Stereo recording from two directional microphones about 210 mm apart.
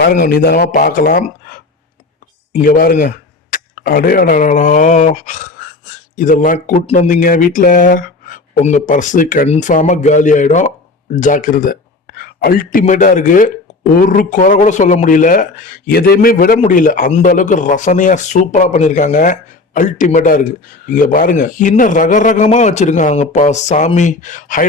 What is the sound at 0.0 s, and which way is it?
A man's voice, 40° left (ahead or behind).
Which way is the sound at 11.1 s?
35° left (ahead or behind).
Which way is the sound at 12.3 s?
45° left (ahead or behind).